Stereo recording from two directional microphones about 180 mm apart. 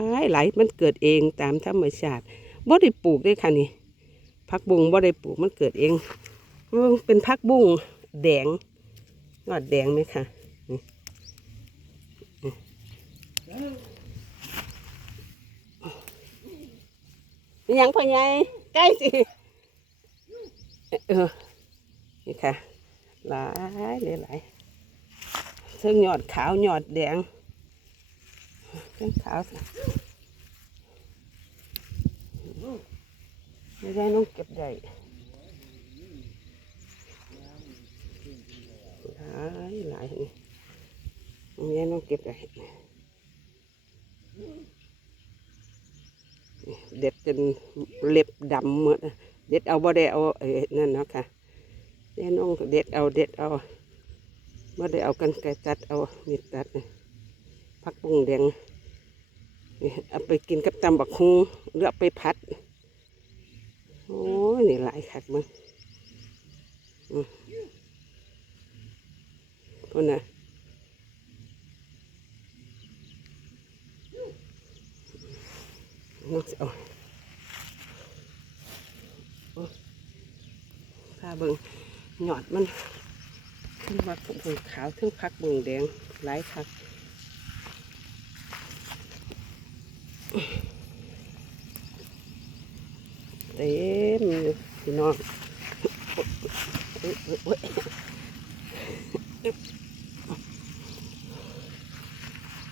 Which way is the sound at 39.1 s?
5° left (ahead or behind).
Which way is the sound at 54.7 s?
Centre (ahead or behind).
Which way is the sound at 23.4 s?
10° left (ahead or behind).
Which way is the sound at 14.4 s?
35° right (ahead or behind).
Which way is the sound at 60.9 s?
5° right (ahead or behind).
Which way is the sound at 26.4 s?
5° right (ahead or behind).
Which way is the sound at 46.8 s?
Centre (ahead or behind).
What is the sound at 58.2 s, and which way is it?
Speech, centre (ahead or behind).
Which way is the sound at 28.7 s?
5° right (ahead or behind).